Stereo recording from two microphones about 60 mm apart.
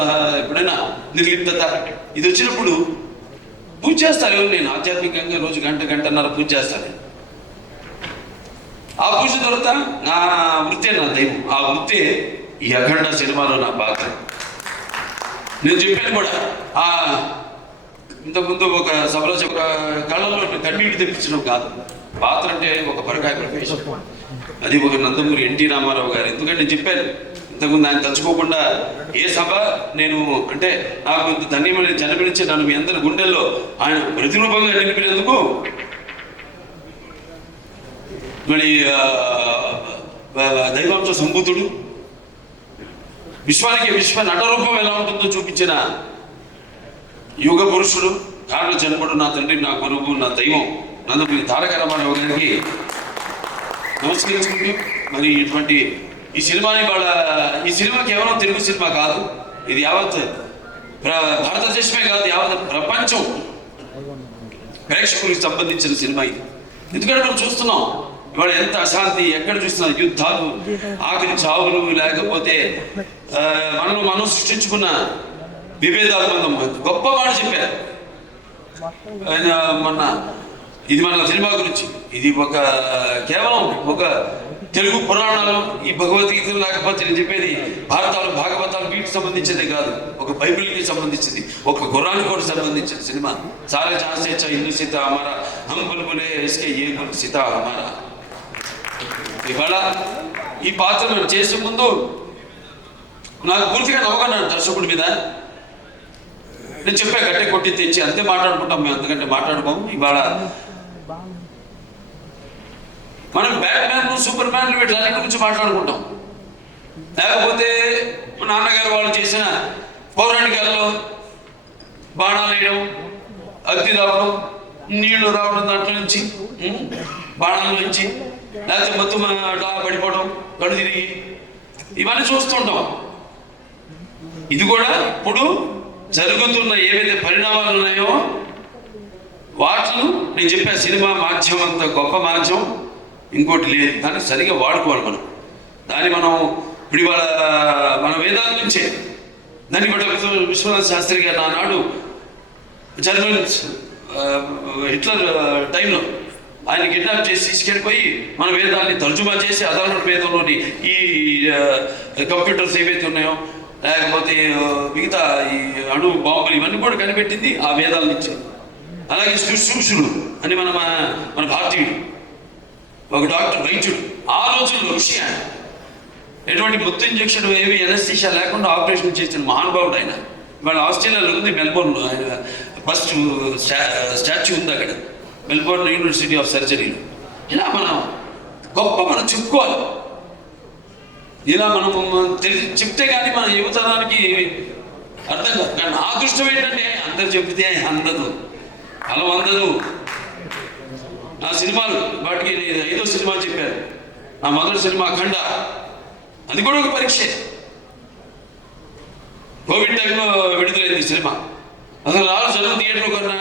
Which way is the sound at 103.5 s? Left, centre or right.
Right.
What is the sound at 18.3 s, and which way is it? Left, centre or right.
A man's voice, right.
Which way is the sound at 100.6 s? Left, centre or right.
Right.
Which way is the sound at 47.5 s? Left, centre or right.
Right.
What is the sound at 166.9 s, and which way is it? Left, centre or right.
A man's voice, right.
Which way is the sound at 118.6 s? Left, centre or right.
Right.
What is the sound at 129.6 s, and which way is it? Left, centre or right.
A man's voice, right.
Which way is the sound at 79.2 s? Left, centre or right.
Right.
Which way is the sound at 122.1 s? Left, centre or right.
Right.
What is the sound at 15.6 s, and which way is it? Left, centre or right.
A man's voice, right.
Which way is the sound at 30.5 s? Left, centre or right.
Right.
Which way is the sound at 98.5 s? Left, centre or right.
Left.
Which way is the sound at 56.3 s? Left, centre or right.
Right.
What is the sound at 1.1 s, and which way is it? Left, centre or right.
A man's voice, right.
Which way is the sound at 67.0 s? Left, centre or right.
Right.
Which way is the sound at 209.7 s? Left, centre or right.
Right.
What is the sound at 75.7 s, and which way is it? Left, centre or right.
A man's voice, right.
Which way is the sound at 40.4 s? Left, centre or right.
Right.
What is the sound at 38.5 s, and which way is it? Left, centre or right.
A man's voice, right.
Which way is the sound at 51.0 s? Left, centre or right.
Right.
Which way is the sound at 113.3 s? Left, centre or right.
Right.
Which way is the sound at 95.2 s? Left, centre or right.
Right.